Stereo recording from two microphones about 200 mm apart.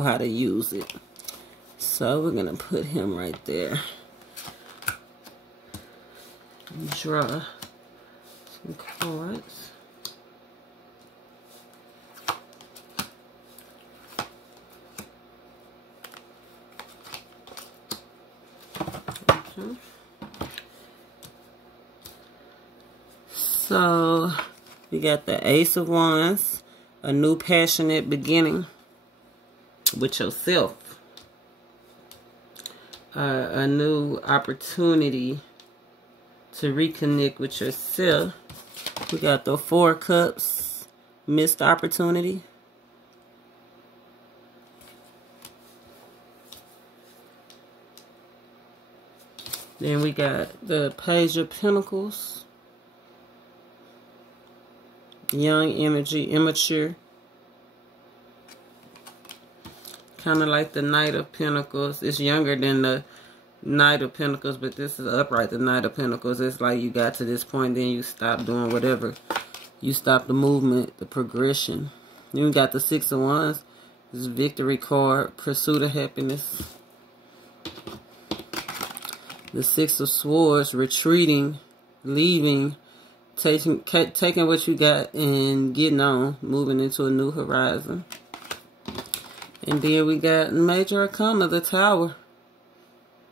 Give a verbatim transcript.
how to use it. So we're gonna put him right there. Draw some cards. Okay. So we got the Ace of Wands, a new passionate beginning with yourself. Uh, a new opportunity to reconnect with yourself. We got the Four Cups, missed opportunity. Then we got the Page of Pentacles, young energy, immature. Kind of like the Knight of Pentacles. It's younger than the Knight of Pentacles, but this is upright. The Knight of Pentacles. It's like you got to this point, then you stop doing whatever. You stop the movement, the progression. Then we got the Six of Wands. This victory card, pursuit of happiness. The Six of Swords, retreating, leaving, taking, taking what you got and getting on, moving into a new horizon. And then we got Major Arcana, the Tower.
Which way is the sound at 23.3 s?
25° left (ahead or behind).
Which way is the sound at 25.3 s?
10° left (ahead or behind).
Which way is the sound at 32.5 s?
35° left (ahead or behind).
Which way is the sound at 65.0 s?
30° left (ahead or behind).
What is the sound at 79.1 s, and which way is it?
Crumpling, 20° left (ahead or behind).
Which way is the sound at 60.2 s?
30° left (ahead or behind).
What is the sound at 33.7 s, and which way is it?
Speech, 35° left (ahead or behind).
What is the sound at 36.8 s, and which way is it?
Speech, 35° left (ahead or behind).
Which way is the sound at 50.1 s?
25° left (ahead or behind).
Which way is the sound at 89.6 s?
20° left (ahead or behind).